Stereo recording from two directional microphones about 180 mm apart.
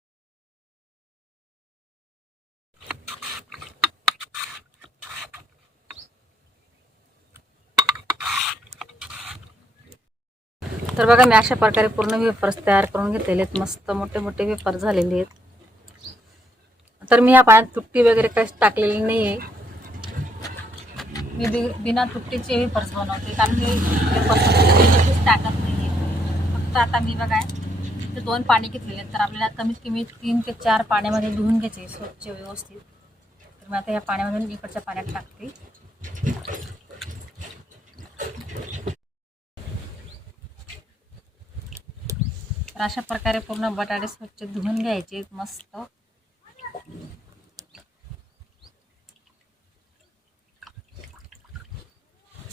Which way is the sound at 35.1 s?
5° right (ahead or behind).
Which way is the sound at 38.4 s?
40° right (ahead or behind).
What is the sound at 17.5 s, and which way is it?
A woman's voice, 10° right (ahead or behind).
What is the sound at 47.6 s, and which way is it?
Rodents, 20° right (ahead or behind).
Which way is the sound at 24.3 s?
65° right (ahead or behind).